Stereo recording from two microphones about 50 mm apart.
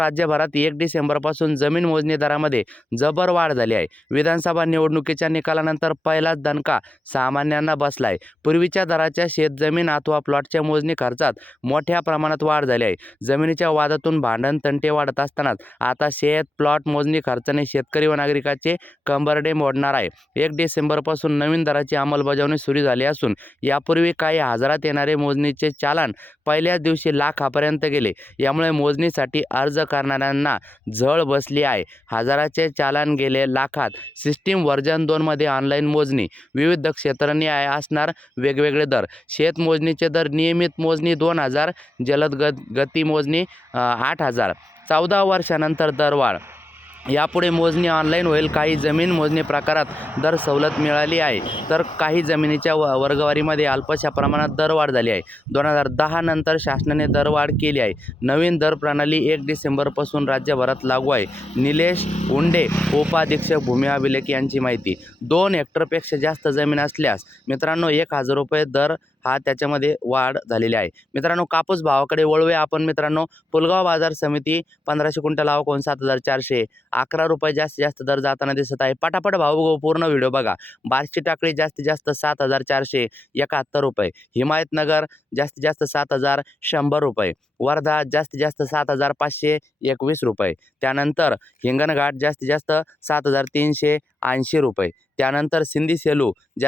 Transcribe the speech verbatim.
राज्यभरात एक डिसेंबर पासून जमीन मोजणी दरामध्ये जबर वाढ झाली आहे। विधानसभा निवडणुकीच्या निकालानंतर पहिलाच दणका सामान्यांना बसलाय। पूर्वीच्या दराच्या शेतजमीन अथवा प्लॉटच्या मोजणी खर्चात मोठ्या प्रमाणात वाढ झाली आहे। जमिनीच्या वादातून भांडण तंटे वाढत असतानाच आता शेत प्लॉट मोजणी खर्चाने शेतकरी व नागरिकांचे कंबरडे मोडणार आहे। एक डिसेंबर पासून नवीन दराची अंमलबजावणी सुरू झाली असून यापूर्वी काही हजारात येणारे मोजणीचे चालान पहिल्याच दिवशी लाखापर्यंत गेले। यामुळे मोजणीसाठी अर्ज करणाऱ्यांना झळ बसली आहे। हजाराचे चालान गेले लाखात। सिस्टीम व्हर्जन दोन मध्ये ऑनलाईन मोजणी विविध क्षेत्रांनी असणार वेगवेगळे दर। शेत मोजणीचे दर नियमित मोजणी दोन हजार, जलद गती मोजणी आठ हजार। चौदा वर्षानंतर दरवाढ। यापुढे मोजणी ऑनलाईन होईल। काही जमीन मोजणी प्रकारात दर सवलत मिळाली आहे तर काही जमिनीच्या वर्गवारीमध्ये अल्पशा प्रमाणात दरवाढ झाली आहे। दोन हजार दहा नंतर शासनाने दरवाढ केली आहे। नवीन दर प्रणाली एक डिसेंबरपासून राज्यभरात लागू आहे। निलेश उंडे उपाधीक्षक भूमी अभिलेख यांची माहिती। दोन हेक्टरपेक्षा जास्त जमीन असल्यास मित्रांनो एक हजार रुपये दर हा त्याच्यामध्ये वाढ झालेली आहे। मित्रांनो कापूस भावाकडे वळूया आपण। मित्रांनो पुलगाव बाजार समिती पंधराशे क्विंटल आवक होऊन सात हजार चारशे अकरा रुपये जास्तीत जास्त दर जाताना दिसत आहे। पटापट भाव पूर्ण व्हिडिओ बघा। बार्शी टाकळी जास्तीत जास्त सात हजार चारशे एकाहत्तर रुपये। हिमायतनगर जास्तीत जास्त सात हजार शंभर रुपये। वर्धा जास्तीत जास्त सात हजार पाचशे एकवीस रुपये। त्यानंतर हिंगणघाट जास्तीत जास्त सात हजार तीनशे ऐंशी रुपये। त्यानंतर सिंधी सेलू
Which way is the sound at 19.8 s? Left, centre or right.
Left.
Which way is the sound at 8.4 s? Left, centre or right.
Left.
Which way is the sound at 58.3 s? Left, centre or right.
Left.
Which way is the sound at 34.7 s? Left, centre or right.
Left.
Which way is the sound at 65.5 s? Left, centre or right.
Left.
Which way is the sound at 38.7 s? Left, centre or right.
Left.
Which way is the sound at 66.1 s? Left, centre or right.
Left.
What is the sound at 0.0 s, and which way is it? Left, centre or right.
Speech, left.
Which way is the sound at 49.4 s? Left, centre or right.
Left.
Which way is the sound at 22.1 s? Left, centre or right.
Left.